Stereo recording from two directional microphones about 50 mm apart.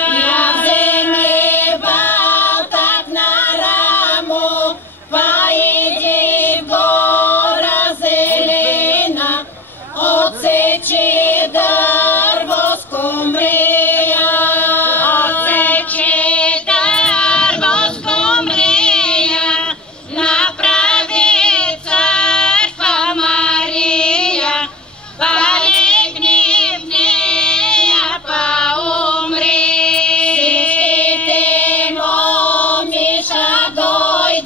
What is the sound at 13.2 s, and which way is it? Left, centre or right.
Chant, left.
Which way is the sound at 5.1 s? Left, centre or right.
Left.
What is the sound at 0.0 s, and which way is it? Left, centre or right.
Mantra, left.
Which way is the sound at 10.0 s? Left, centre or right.
Left.